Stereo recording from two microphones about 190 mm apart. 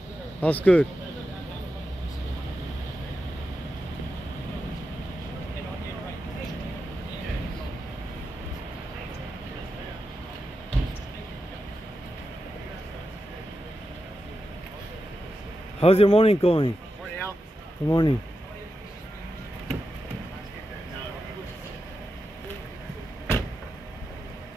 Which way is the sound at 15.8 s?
30° left (ahead or behind).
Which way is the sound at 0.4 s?
10° left (ahead or behind).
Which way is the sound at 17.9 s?
20° left (ahead or behind).